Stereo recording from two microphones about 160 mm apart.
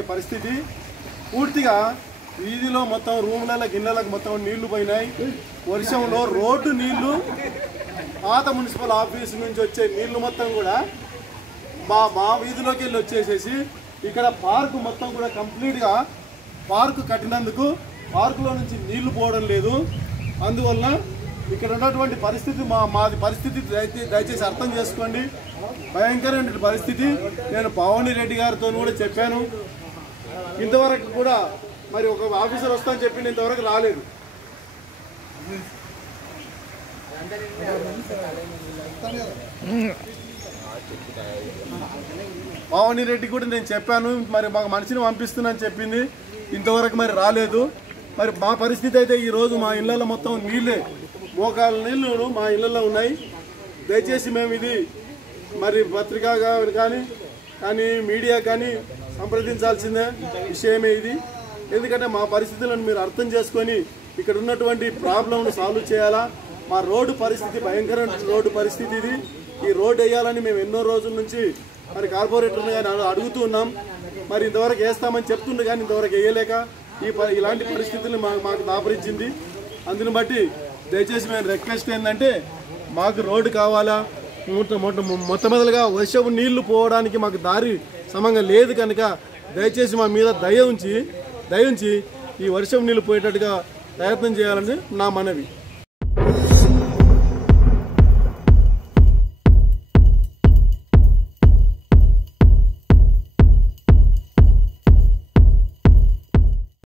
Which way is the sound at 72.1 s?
15° left (ahead or behind).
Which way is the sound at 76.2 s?
20° left (ahead or behind).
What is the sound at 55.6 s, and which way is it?
A man's voice, 20° left (ahead or behind).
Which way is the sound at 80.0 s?
10° left (ahead or behind).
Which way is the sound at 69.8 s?
20° left (ahead or behind).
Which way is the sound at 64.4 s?
15° left (ahead or behind).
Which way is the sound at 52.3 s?
15° left (ahead or behind).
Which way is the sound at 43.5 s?
15° left (ahead or behind).